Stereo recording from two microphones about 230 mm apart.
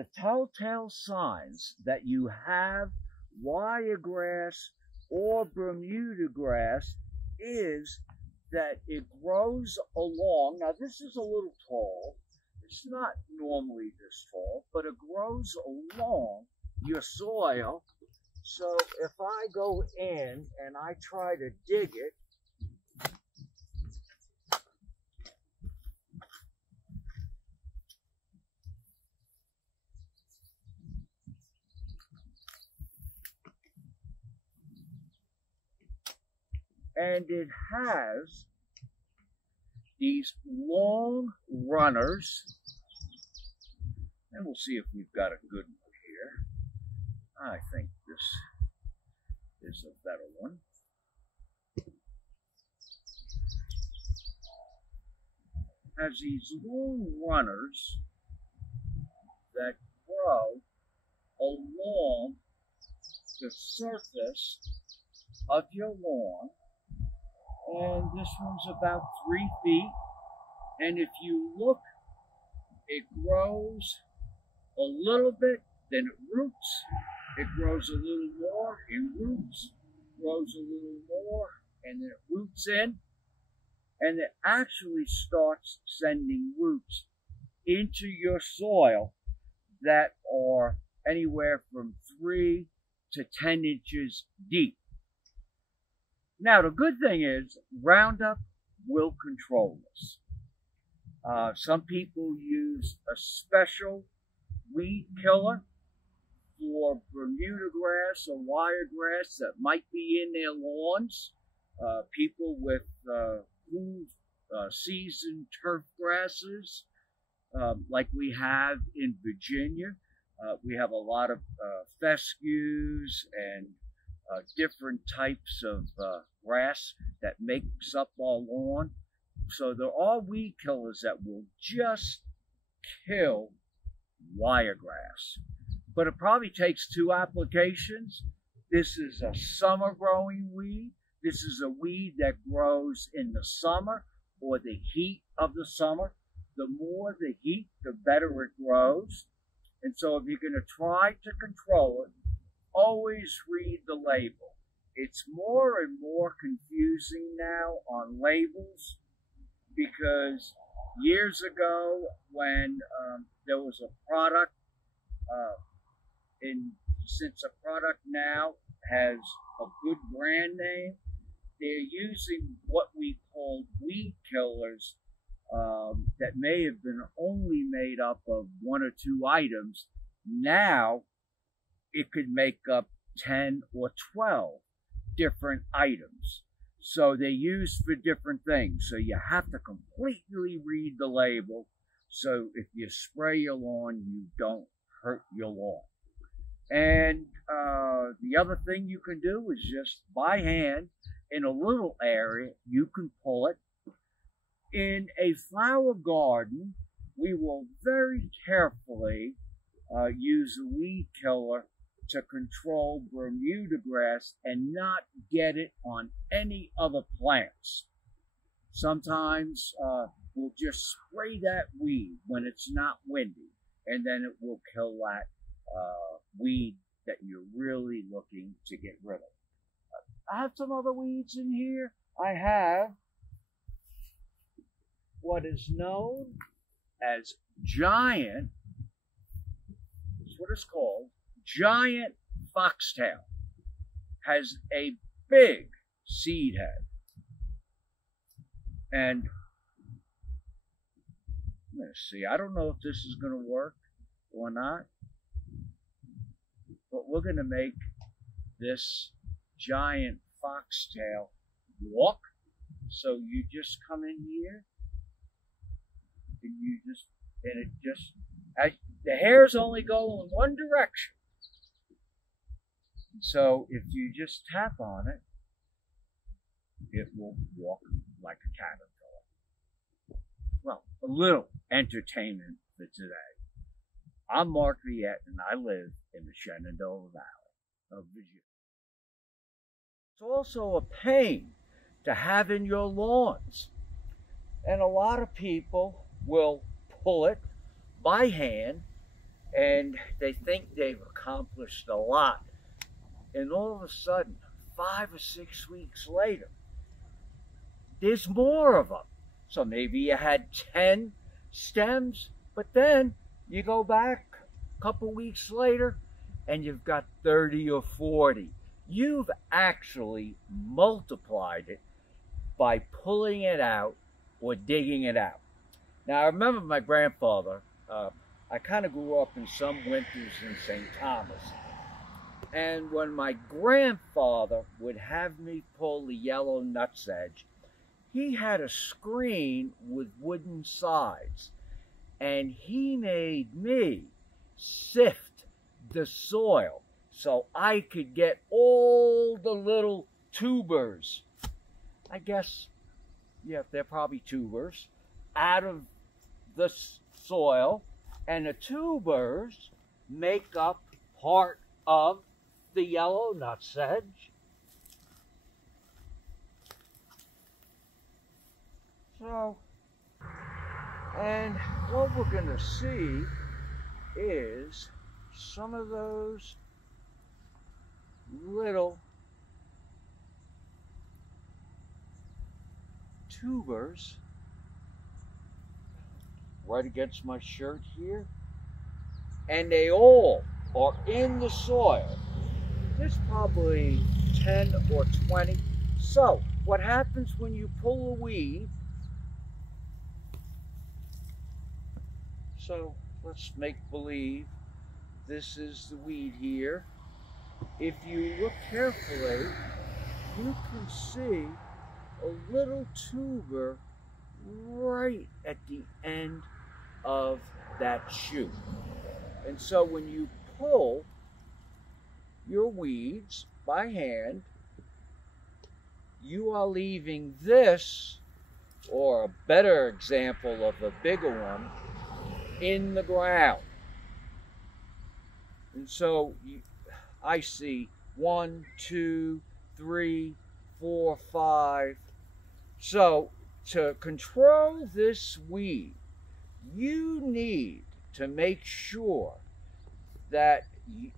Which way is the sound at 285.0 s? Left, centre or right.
Centre.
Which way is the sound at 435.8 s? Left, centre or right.
Centre.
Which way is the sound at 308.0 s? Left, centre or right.
Centre.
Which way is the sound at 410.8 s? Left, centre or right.
Centre.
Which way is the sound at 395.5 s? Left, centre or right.
Left.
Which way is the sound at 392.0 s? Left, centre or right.
Left.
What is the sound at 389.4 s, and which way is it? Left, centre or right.
Speech, centre.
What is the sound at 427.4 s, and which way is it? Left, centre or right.
Speech, centre.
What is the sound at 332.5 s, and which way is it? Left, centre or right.
Speech, centre.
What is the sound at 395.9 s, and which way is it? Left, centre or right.
Speech, centre.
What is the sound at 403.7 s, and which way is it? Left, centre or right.
Speech, centre.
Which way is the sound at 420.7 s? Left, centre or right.
Centre.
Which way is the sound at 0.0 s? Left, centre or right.
Centre.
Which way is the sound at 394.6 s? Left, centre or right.
Left.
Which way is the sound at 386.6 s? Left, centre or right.
Centre.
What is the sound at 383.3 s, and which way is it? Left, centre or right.
Speech, centre.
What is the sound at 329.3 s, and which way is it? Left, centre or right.
Speech, left.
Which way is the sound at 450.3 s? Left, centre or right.
Centre.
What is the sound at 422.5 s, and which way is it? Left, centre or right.
Speech, centre.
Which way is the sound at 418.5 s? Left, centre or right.
Left.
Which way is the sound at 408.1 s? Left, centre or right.
Left.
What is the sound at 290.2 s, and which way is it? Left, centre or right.
A man's voice, centre.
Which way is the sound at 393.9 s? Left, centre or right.
Left.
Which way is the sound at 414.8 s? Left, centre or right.
Centre.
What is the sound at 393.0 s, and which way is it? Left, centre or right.
Speech, centre.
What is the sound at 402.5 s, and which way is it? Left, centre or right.
Speech, centre.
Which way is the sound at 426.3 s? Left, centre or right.
Centre.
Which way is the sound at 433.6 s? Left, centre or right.
Left.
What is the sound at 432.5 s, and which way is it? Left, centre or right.
Speech, centre.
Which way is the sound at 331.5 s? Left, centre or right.
Left.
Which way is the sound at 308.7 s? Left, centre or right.
Centre.